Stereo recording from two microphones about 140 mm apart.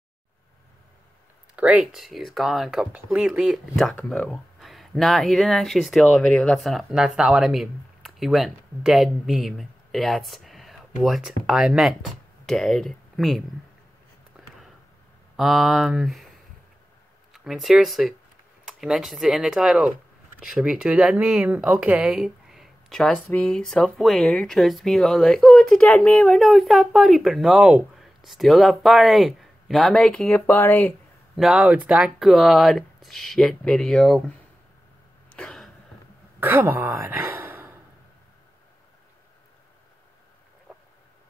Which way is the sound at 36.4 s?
15° right (ahead or behind).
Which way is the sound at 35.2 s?
5° left (ahead or behind).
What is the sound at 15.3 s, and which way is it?
Speech, centre (ahead or behind).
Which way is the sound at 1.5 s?
10° right (ahead or behind).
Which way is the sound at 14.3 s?
5° right (ahead or behind).